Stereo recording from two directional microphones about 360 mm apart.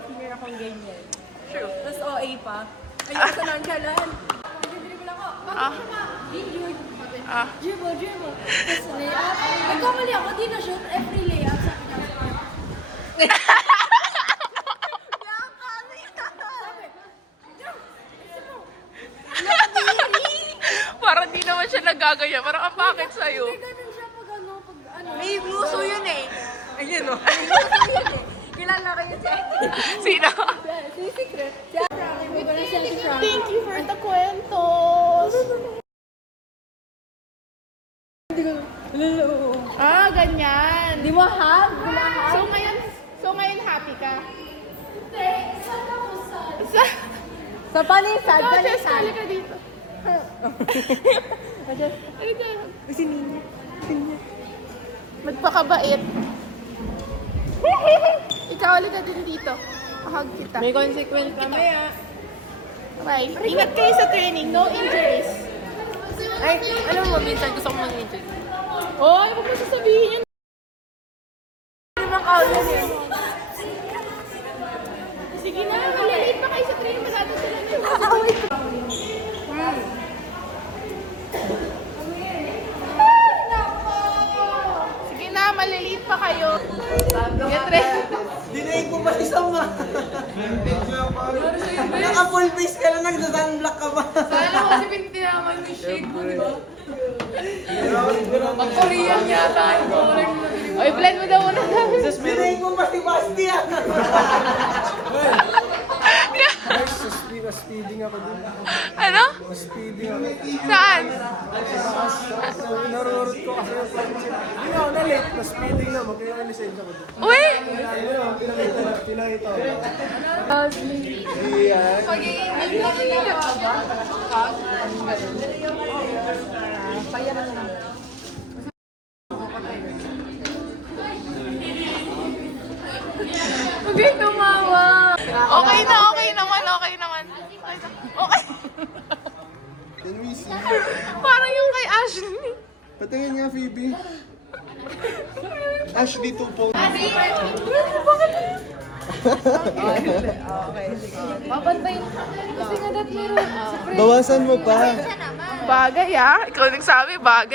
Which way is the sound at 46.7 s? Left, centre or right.
Right.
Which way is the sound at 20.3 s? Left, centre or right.
Centre.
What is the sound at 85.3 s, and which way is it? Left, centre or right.
Music, centre.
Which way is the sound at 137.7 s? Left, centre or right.
Centre.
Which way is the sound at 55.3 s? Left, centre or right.
Centre.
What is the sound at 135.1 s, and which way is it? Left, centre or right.
Yodeling, centre.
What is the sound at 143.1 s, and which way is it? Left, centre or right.
A man's voice, left.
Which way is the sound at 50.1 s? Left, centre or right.
Left.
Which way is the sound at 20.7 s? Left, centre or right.
Centre.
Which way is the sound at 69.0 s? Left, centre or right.
Centre.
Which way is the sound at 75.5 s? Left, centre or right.
Centre.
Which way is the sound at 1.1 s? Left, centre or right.
Centre.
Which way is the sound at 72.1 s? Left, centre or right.
Centre.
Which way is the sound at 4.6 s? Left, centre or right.
Centre.